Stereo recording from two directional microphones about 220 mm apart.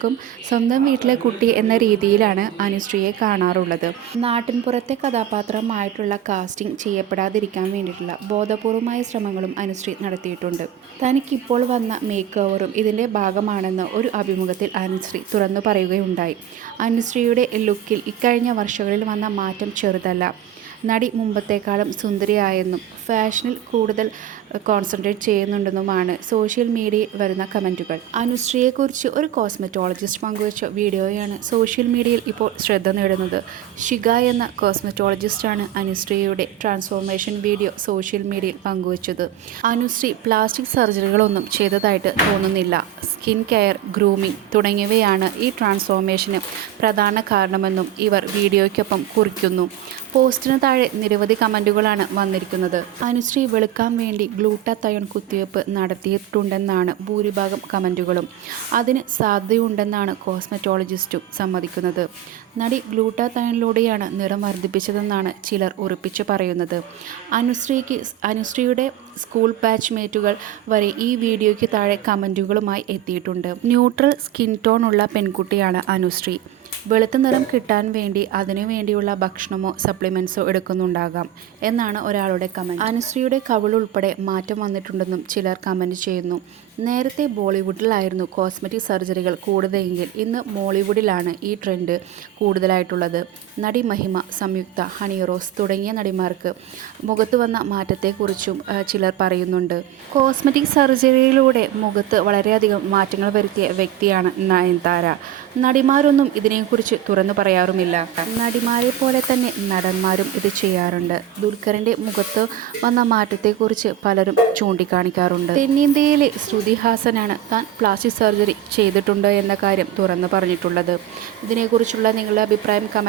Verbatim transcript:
സ്വന്തം വീട്ടിലെ കുട്ടി എന്ന രീതിയിലാണ് അനുശ്രീയെ കാണാറുള്ളത്. നാട്ടിൻപുറത്തെ കഥാപാത്രമായിട്ടുള്ള കാസ്റ്റിംഗ് ചെയ്യപ്പെടാതിരിക്കാൻ വേണ്ടിയിട്ടുള്ള ബോധപൂർവമായ ശ്രമങ്ങളും അനുശ്രീ നടത്തിയിട്ടുണ്ട്. തനിക്കിപ്പോൾ വന്ന മേക്ക് ഓവറും ഇതിൻ്റെ ഭാഗമാണെന്ന് ഒരു അഭിമുഖത്തിൽ അനുശ്രീ തുറന്നു പറയുകയുണ്ടായി. അനുശ്രീയുടെ ലുക്കിൽ ഇക്കഴിഞ്ഞ വർഷങ്ങളിൽ വന്ന മാറ്റം ചെറുതല്ല. നടി മുമ്പത്തേക്കാളും സുന്ദരിയായെന്നും ഫാഷനിൽ കൂടുതൽ കോൺസെൻട്രേറ്റ് ചെയ്യുന്നുണ്ടെന്നുമാണ് സോഷ്യൽ മീഡിയയിൽ വരുന്ന കമൻറ്റുകൾ. അനുശ്രീയെക്കുറിച്ച് ഒരു കോസ്മെറ്റോളജിസ്റ്റ് പങ്കുവച്ച വീഡിയോയാണ് സോഷ്യൽ മീഡിയയിൽ ഇപ്പോൾ ശ്രദ്ധ നേടുന്നത്. ഷിഗ എന്ന കോസ്മെറ്റോളജിസ്റ്റാണ് അനുശ്രീയുടെ ട്രാൻസ്ഫോർമേഷൻ വീഡിയോ സോഷ്യൽ മീഡിയയിൽ പങ്കുവച്ചത്. അനുശ്രീ പ്ലാസ്റ്റിക് സർജറികളൊന്നും ചെയ്തതായിട്ട് തോന്നുന്നില്ല. സ്കിൻ കെയർ, ഗ്രൂമിംഗ് തുടങ്ങിയവയാണ് ഈ ട്രാൻസ്ഫോർമേഷന് പ്രധാന കാരണമെന്നും ഇവർ വീഡിയോയ്ക്കൊപ്പം കുറിക്കുന്നു. പോസ്റ്റിന് താഴെ നിരവധി കമൻറ്റുകളാണ് വന്നിരിക്കുന്നത്. അനുശ്രീ വെളുക്കാൻ വേണ്ടി ഗ്ലൂട്ടാത്തയോൺ കുത്തിവയ്പ്പ് നടത്തിയിട്ടുണ്ടെന്നാണ് ഭൂരിഭാഗം കമൻറ്റുകളും. അതിന് സാധ്യതയുണ്ടെന്നാണ് കോസ്മെറ്റോളജിസ്റ്റും സമ്മതിക്കുന്നത്. നടി ഗ്ലൂട്ടാത്തയോണിലൂടെയാണ് നിറം വർദ്ധിപ്പിച്ചതെന്നാണ് ചിലർ ഉറപ്പിച്ച് പറയുന്നത്. അനുശ്രീക്ക് അനുശ്രീയുടെ സ്കൂൾ ബാച്ച്മേറ്റുകൾ വരെ ഈ വീഡിയോയ്ക്ക് താഴെ കമൻറ്റുകളുമായി എത്തിയിട്ടുണ്ട്. ന്യൂട്രൽ സ്കിൻ ടോൺ ഉള്ള പെൺകുട്ടിയാണ് അനുശ്രീ. വെളുത്ത നിറം കിട്ടാൻ വേണ്ടി അതിനു വേണ്ടിയുള്ള ഭക്ഷണമോ സപ്ലിമെൻറ്റ്സോ എടുക്കുന്നുണ്ടാകാം എന്നാണ് ഒരാളുടെ കമൻറ്റ്. അനുശ്രീയുടെ കവിളുൾപ്പെടെ മാറ്റം വന്നിട്ടുണ്ടെന്നും ചിലർ കമൻറ്റ് ചെയ്യുന്നു. നേരത്തെ ബോളിവുഡിലായിരുന്നു കോസ്മെറ്റിക് സർജറികൾ കൂടുതലെങ്കിൽ ഇന്ന് മോളിവുഡിലാണ് ഈ ട്രെൻഡ് കൂടുതലായിട്ടുള്ളത്. നടി മഹിമ, സംയുക്ത, ഹണി റോസ് തുടങ്ങിയ നടിമാർക്ക് മുഖത്ത് വന്ന മാറ്റത്തെക്കുറിച്ചും ചിലർ പറയുന്നുണ്ട്. കോസ്മെറ്റിക് സർജറിയിലൂടെ മുഖത്ത് വളരെയധികം മാറ്റങ്ങൾ വരുത്തിയ വ്യക്തിയാണ് നയൻതാര. നടിമാരൊന്നും ഇതിനെക്കുറിച്ച് തുറന്നു പറയാറുമില്ല. നടിമാരെ പോലെ തന്നെ നടന്മാരും ഇത് ചെയ്യാറുണ്ട്. ദുൽഖറിൻ്റെ മുഖത്ത് വന്ന മാറ്റത്തെക്കുറിച്ച് പലരും ചൂണ്ടിക്കാണിക്കാറുണ്ട്. തെന്നിന്ത്യയിലെ ശ്രുതി ഹാസനാണ് താൻ പ്ലാസ്റ്റിക് സർജറി ചെയ്തിട്ടുണ്ട് എന്ന കാര്യം തുറന്നു പറഞ്ഞിട്ടുള്ളത്. ഇതിനെക്കുറിച്ചുള്ള നിങ്ങളുടെ അഭിപ്രായം കമന്റ്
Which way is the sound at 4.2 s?
25° right (ahead or behind).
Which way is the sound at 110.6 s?
40° right (ahead or behind).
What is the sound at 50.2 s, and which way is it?
A woman's voice, 40° right (ahead or behind).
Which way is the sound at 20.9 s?
35° right (ahead or behind).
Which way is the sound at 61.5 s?
40° right (ahead or behind).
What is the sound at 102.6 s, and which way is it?
A woman's voice, 40° right (ahead or behind).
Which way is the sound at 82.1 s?
40° right (ahead or behind).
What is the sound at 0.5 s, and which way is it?
Speech, 40° right (ahead or behind).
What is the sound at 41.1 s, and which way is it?
Speech, 45° right (ahead or behind).